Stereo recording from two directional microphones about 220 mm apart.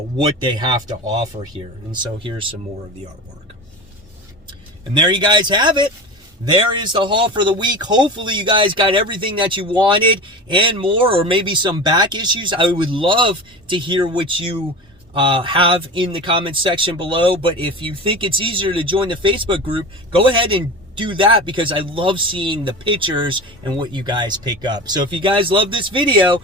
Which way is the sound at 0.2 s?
20° right (ahead or behind).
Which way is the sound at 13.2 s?
20° right (ahead or behind).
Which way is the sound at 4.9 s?
20° right (ahead or behind).